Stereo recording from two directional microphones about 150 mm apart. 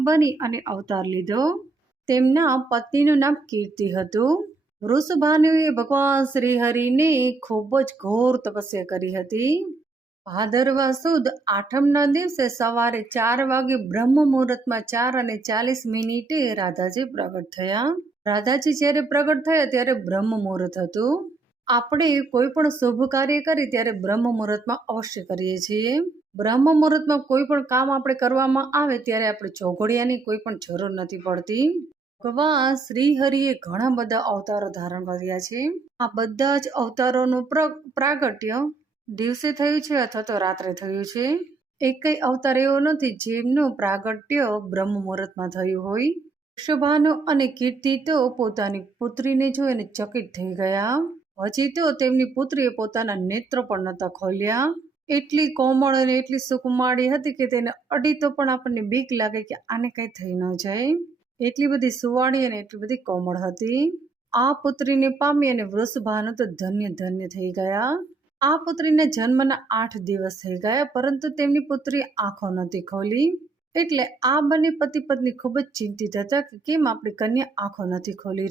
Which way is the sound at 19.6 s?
20° right (ahead or behind).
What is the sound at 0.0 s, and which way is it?
Speech, 20° right (ahead or behind).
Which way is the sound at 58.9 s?
25° right (ahead or behind).